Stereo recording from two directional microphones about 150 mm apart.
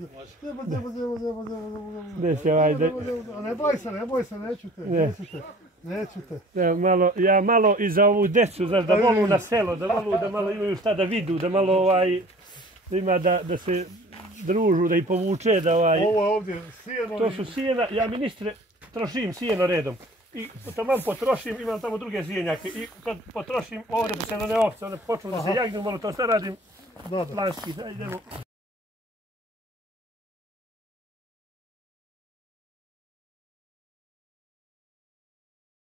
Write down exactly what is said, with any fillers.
Desi, ajde. Ne boj se, ne boj se, neću te, neću te. Neću te. Ja malo, ja malo i za ovu decu, znaš, da volu na selo, da volu da malo imaju šta da vidu, da malo ovaj, da ima da, da se družu, da ih povuče, da ovaj... Ovo ovdje, sijeno... To su sijena, ja ministre, trošim sijeno redom. I taman potrošim, imam tamo druge zijenjake. I kad potrošim ovdje, da se one ovce, one počnu da se jagnu, malo to sve radim planski, da idemo.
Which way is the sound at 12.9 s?
55° right (ahead or behind).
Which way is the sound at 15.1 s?
45° right (ahead or behind).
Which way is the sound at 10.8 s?
35° right (ahead or behind).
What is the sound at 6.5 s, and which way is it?
Speech, 65° right (ahead or behind).